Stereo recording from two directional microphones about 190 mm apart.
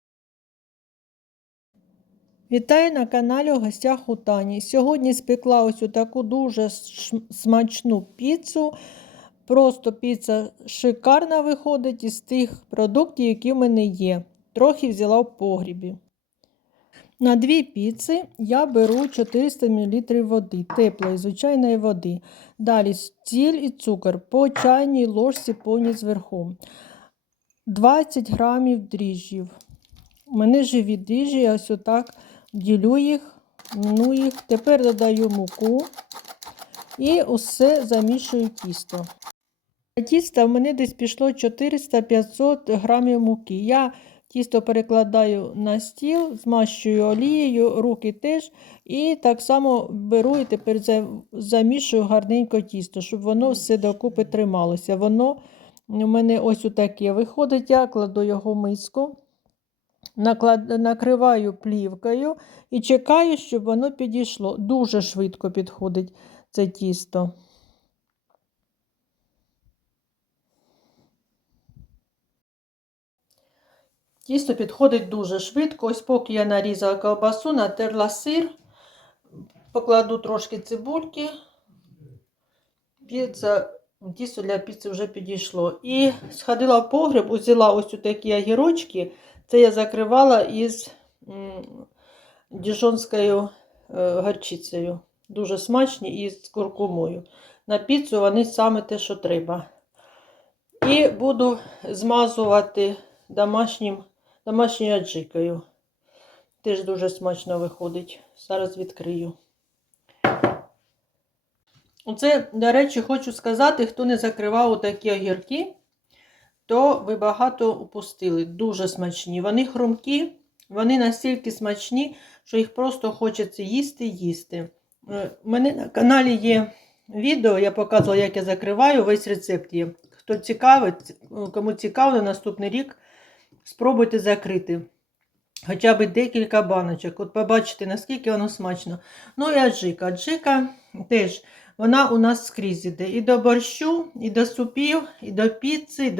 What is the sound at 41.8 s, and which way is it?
Speech, 45° left (ahead or behind).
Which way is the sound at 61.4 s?
10° left (ahead or behind).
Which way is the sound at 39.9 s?
50° left (ahead or behind).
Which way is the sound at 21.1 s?
45° left (ahead or behind).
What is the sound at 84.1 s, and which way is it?
Speech, centre (ahead or behind).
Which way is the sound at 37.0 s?
45° left (ahead or behind).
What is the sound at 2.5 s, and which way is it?
Speech, 55° left (ahead or behind).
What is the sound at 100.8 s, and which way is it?
Speech, 5° left (ahead or behind).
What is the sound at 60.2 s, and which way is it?
Speech, 25° left (ahead or behind).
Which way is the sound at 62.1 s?
30° left (ahead or behind).